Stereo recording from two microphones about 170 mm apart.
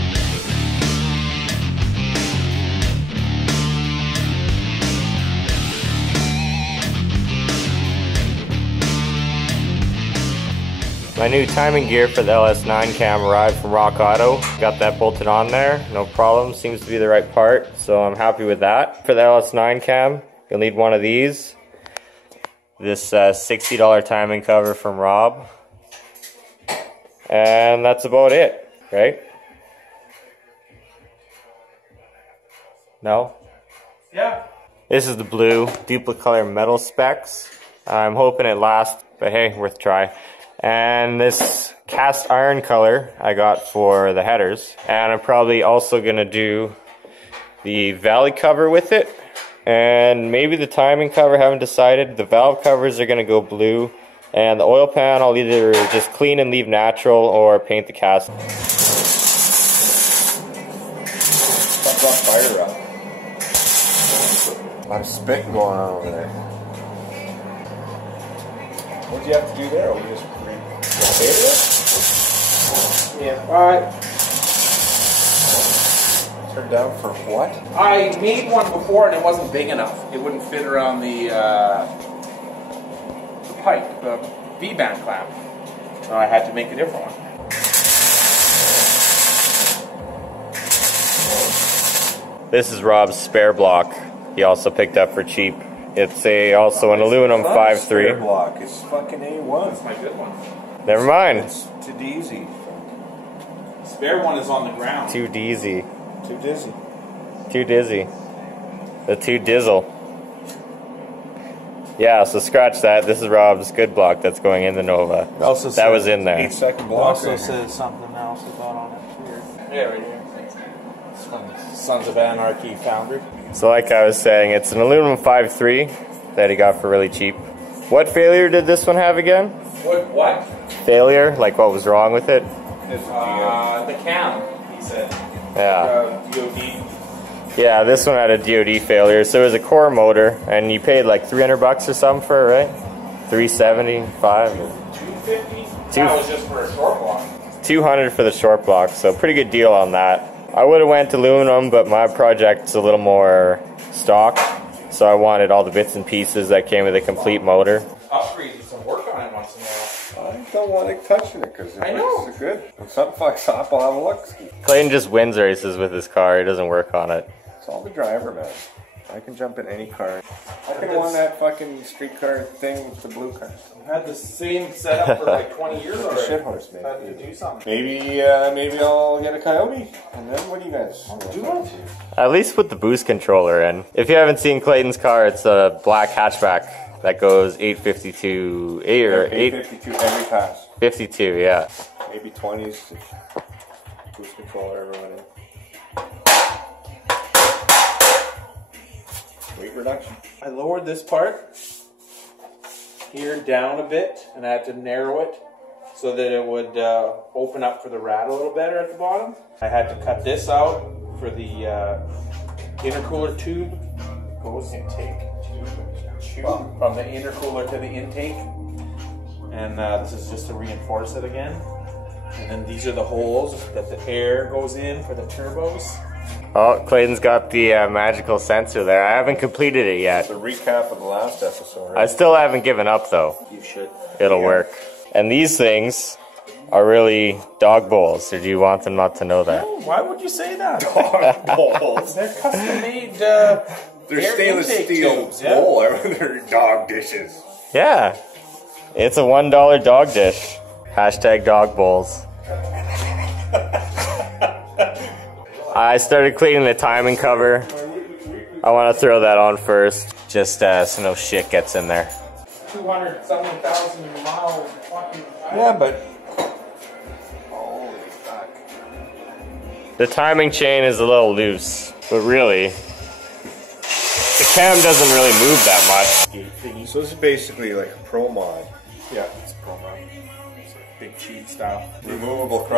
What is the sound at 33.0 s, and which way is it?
Speech, 10° right (ahead or behind).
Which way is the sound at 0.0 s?
Centre (ahead or behind).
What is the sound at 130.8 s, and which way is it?
Speech, 25° right (ahead or behind).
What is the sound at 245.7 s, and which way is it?
Speech, 90° right.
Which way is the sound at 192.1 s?
25° right (ahead or behind).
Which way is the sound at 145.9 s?
20° right (ahead or behind).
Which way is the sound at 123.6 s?
15° right (ahead or behind).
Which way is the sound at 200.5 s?
5° left (ahead or behind).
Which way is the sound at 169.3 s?
Centre (ahead or behind).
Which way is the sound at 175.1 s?
5° right (ahead or behind).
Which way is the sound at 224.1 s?
10° right (ahead or behind).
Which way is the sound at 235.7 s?
Centre (ahead or behind).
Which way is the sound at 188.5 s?
10° right (ahead or behind).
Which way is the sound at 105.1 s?
10° right (ahead or behind).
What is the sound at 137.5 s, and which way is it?
Speech, 20° right (ahead or behind).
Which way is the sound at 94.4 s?
5° right (ahead or behind).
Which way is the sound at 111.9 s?
15° right (ahead or behind).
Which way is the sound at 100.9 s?
10° right (ahead or behind).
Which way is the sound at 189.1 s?
10° right (ahead or behind).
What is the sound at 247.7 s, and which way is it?
Speech, 5° right (ahead or behind).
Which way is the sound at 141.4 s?
15° right (ahead or behind).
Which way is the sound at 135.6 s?
20° right (ahead or behind).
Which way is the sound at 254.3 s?
40° right (ahead or behind).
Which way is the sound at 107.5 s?
10° right (ahead or behind).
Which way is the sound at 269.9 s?
Centre (ahead or behind).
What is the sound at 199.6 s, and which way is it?
Speech, 90° right.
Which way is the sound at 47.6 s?
5° right (ahead or behind).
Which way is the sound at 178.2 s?
30° right (ahead or behind).